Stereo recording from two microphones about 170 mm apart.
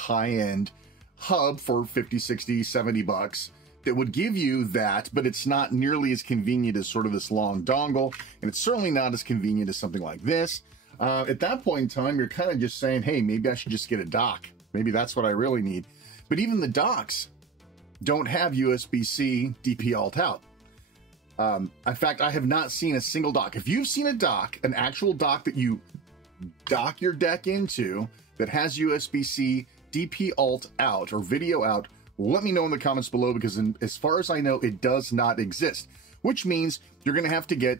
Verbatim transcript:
high-end hub for fifty, sixty, seventy bucks that would give you that, but it's not nearly as convenient as sort of this long dongle, and it's certainly not as convenient as something like this. Uh, at that point in time, you're kind of just saying, hey, maybe I should just get a dock. Maybe that's what I really need. But even the docks don't have U S B C D P alt out. Um, in fact, I have not seen a single dock. If you've seen a dock, an actual dock that you dock your deck into that has U S B C D P alt out or video out, let me know in the comments below, because in, as far as I know, it does not exist, which means you're going to have to get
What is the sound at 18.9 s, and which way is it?
Speech, 60° left (ahead or behind).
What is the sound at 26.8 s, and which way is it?
Speech, 40° left (ahead or behind).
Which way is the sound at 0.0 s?
50° left (ahead or behind).